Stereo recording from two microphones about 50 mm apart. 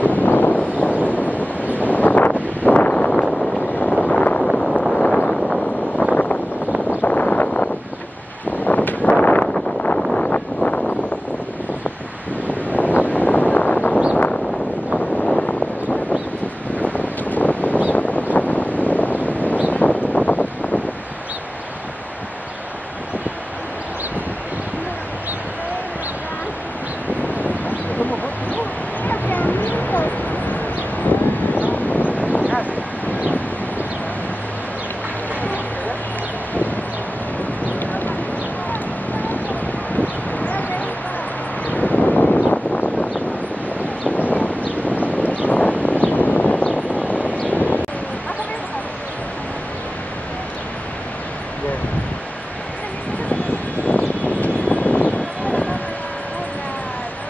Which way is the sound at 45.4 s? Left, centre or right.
Left.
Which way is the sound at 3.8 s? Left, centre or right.
Left.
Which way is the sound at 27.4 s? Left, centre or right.
Left.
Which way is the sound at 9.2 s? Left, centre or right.
Left.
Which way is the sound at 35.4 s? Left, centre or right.
Left.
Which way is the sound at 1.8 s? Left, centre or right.
Left.